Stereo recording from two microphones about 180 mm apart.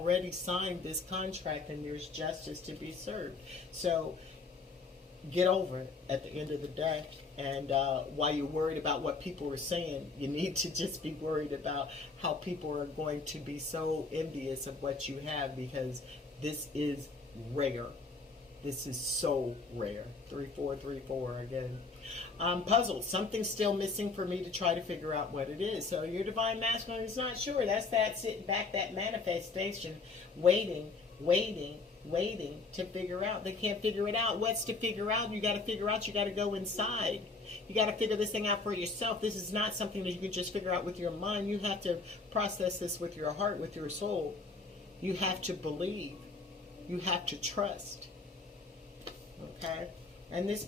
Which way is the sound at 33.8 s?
40° right (ahead or behind).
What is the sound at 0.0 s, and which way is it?
A man's voice, 40° right (ahead or behind).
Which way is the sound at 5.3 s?
35° right (ahead or behind).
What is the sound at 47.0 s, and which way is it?
Speech, 35° right (ahead or behind).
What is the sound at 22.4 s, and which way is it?
Speech, 35° right (ahead or behind).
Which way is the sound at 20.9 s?
35° right (ahead or behind).